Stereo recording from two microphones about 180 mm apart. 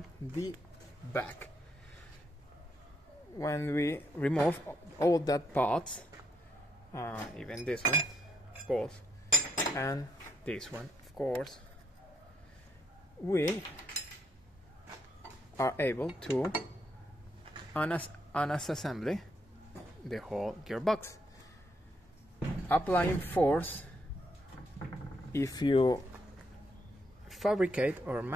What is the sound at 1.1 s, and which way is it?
A man's voice, 10° left (ahead or behind).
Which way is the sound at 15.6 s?
15° left (ahead or behind).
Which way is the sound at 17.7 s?
10° left (ahead or behind).